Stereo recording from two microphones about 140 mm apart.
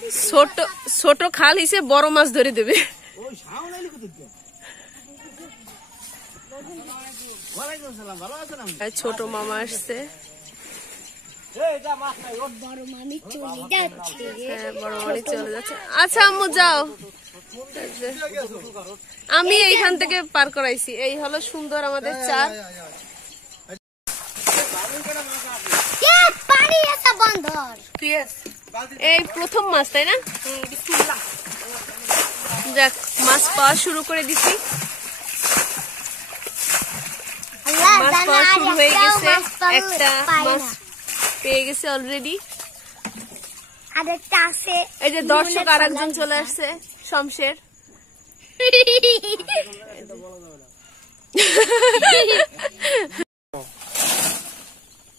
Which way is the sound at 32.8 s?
5° right (ahead or behind).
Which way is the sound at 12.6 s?
75° right (ahead or behind).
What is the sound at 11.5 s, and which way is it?
Speech, 20° right (ahead or behind).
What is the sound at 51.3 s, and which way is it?
Speech, centre (ahead or behind).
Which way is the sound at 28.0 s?
30° left (ahead or behind).